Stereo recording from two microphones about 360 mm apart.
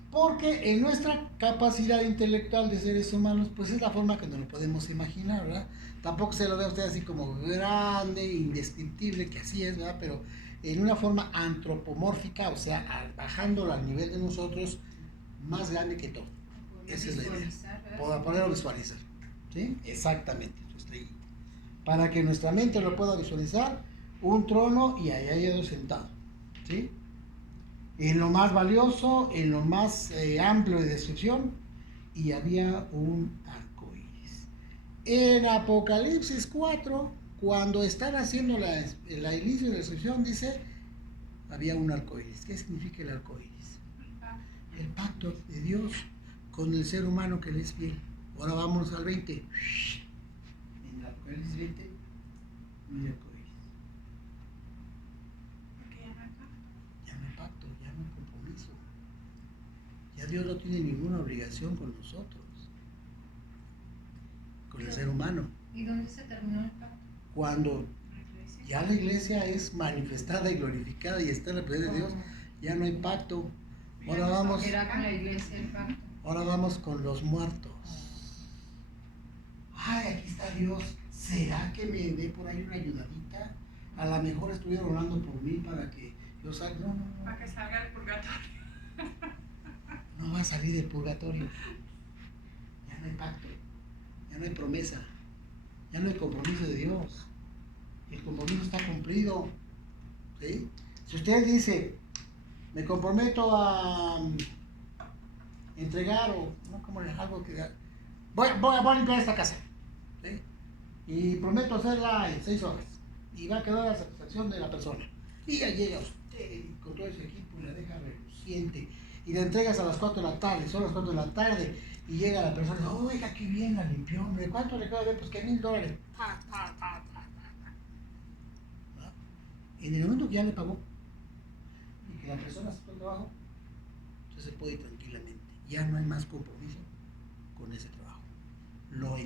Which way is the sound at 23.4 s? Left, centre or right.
Centre.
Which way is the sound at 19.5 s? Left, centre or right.
Right.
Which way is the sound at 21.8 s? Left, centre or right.
Centre.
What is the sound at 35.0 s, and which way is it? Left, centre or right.
Speech, centre.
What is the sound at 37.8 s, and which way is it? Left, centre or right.
Speech, centre.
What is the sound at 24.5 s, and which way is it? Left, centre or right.
A man's voice, right.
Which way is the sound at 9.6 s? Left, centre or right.
Centre.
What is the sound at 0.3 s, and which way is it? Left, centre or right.
Speech, centre.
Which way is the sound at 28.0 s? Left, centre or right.
Right.